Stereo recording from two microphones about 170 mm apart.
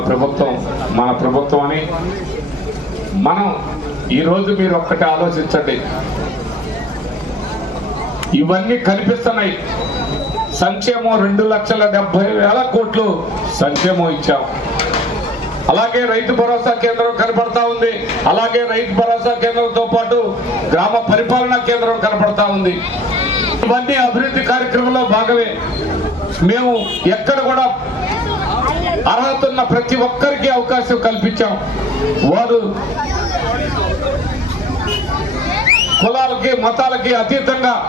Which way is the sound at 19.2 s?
15° right (ahead or behind).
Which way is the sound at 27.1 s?
20° right (ahead or behind).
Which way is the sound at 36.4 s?
20° right (ahead or behind).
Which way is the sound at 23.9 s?
15° right (ahead or behind).